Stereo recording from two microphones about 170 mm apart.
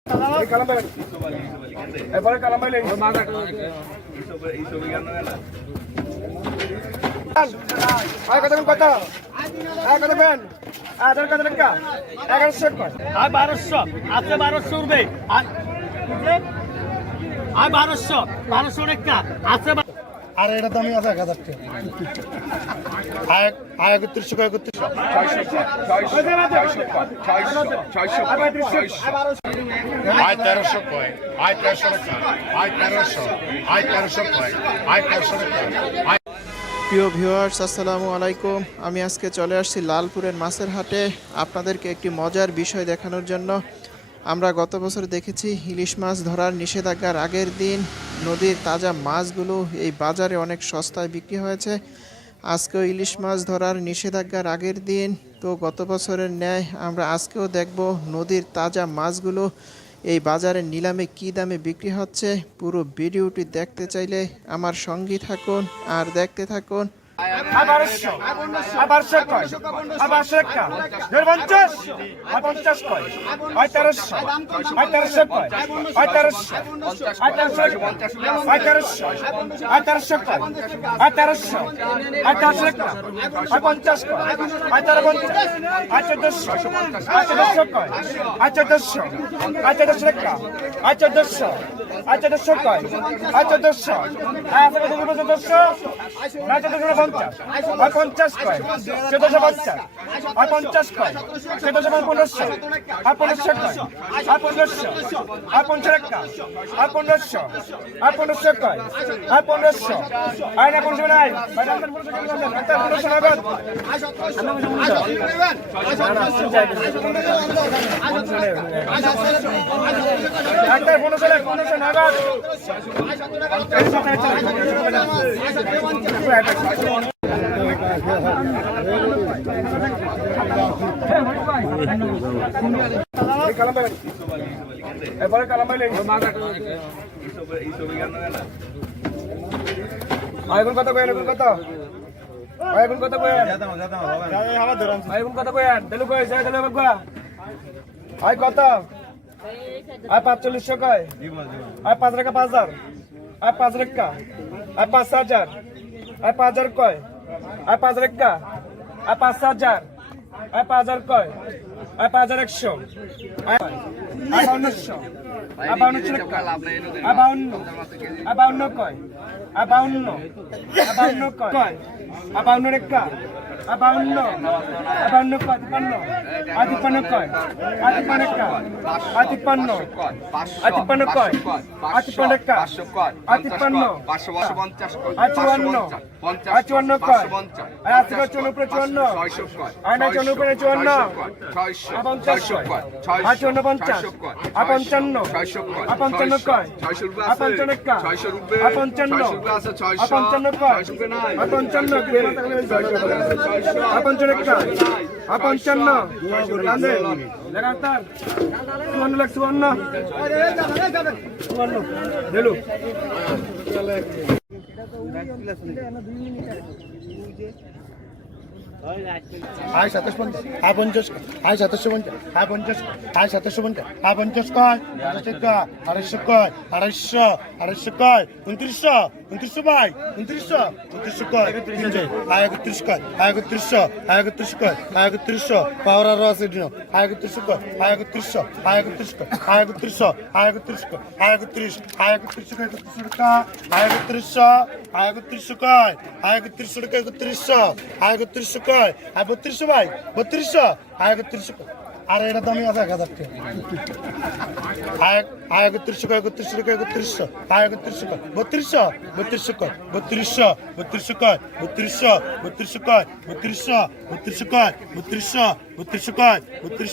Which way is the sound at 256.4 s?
80° left.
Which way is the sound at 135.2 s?
20° right (ahead or behind).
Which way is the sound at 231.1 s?
90° left.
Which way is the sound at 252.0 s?
55° left (ahead or behind).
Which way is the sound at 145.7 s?
10° right (ahead or behind).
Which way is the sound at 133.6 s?
25° right (ahead or behind).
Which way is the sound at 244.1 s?
40° left (ahead or behind).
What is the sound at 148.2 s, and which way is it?
A man's voice, 25° right (ahead or behind).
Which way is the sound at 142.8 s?
20° right (ahead or behind).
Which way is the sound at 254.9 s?
60° left (ahead or behind).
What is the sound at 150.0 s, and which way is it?
A man's voice, 25° right (ahead or behind).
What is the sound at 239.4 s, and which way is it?
A man's voice, 50° left (ahead or behind).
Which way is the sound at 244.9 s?
45° left (ahead or behind).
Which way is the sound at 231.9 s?
75° left (ahead or behind).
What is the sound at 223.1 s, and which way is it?
A man's voice, 60° left (ahead or behind).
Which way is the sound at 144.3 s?
55° left (ahead or behind).